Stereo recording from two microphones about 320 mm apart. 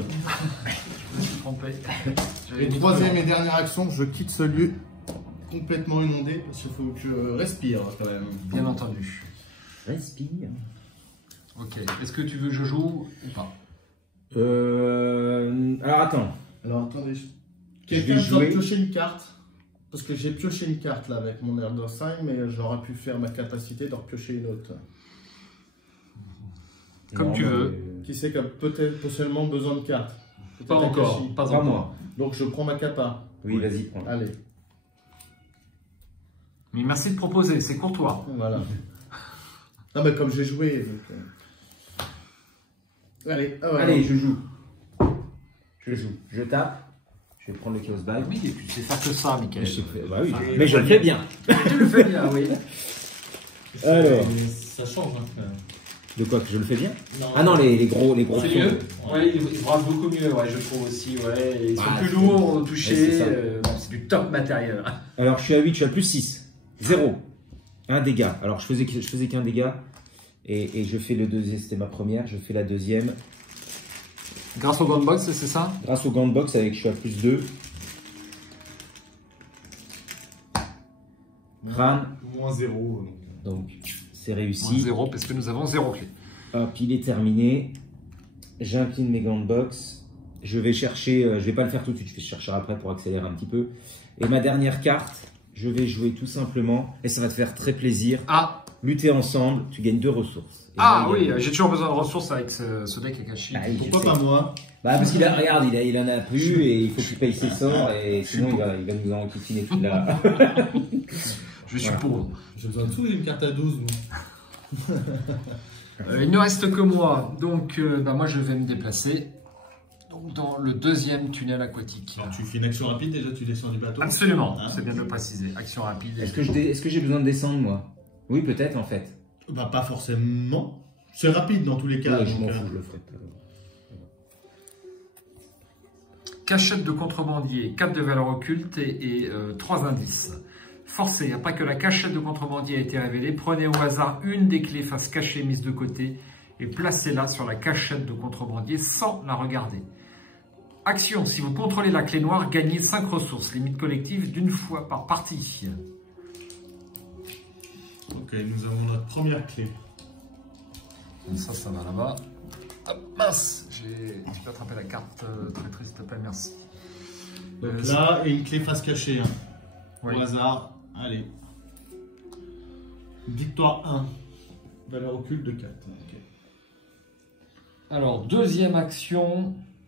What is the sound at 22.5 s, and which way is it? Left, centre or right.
Speech, centre.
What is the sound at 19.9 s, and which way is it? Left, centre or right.
Speech, centre.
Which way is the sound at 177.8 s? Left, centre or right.
Centre.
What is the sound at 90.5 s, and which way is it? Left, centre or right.
A man's voice, centre.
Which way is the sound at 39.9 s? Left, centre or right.
Centre.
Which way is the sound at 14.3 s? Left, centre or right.
Right.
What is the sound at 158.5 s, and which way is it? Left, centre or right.
A man's voice, left.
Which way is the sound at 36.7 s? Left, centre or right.
Centre.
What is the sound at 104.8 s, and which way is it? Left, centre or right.
A man's voice, right.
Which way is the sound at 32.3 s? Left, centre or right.
Centre.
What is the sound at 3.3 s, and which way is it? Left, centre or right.
Speech, centre.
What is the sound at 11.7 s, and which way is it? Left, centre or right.
Speech, centre.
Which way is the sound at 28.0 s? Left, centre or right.
Centre.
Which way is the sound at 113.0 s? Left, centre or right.
Centre.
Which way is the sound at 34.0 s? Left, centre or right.
Right.